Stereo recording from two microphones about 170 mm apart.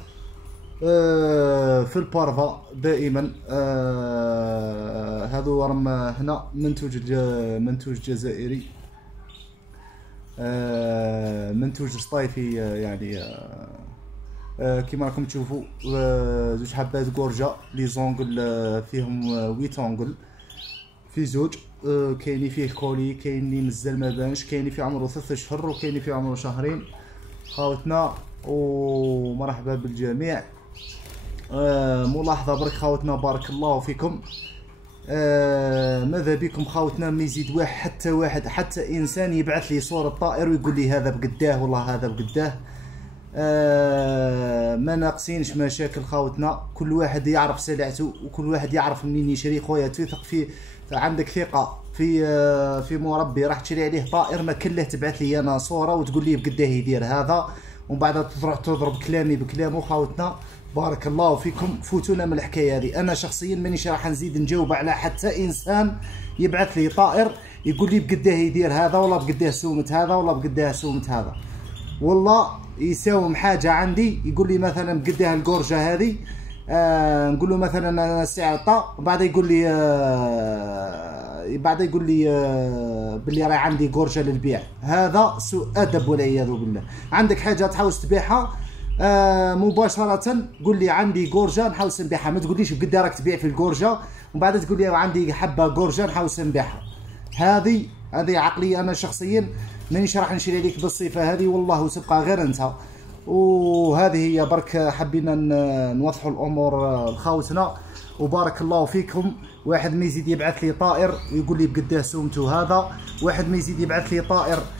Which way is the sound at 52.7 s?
Centre (ahead or behind).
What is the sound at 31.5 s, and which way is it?
Speech, 15° left (ahead or behind).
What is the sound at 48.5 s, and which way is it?
Speech, 15° left (ahead or behind).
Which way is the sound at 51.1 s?
15° left (ahead or behind).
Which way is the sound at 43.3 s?
15° left (ahead or behind).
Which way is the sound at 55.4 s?
5° right (ahead or behind).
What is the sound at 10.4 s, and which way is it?
Speech, 15° left (ahead or behind).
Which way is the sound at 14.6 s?
15° left (ahead or behind).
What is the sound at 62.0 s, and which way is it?
Speech, 20° left (ahead or behind).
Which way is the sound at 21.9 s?
20° left (ahead or behind).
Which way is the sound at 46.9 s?
15° left (ahead or behind).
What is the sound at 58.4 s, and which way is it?
Speech, 20° left (ahead or behind).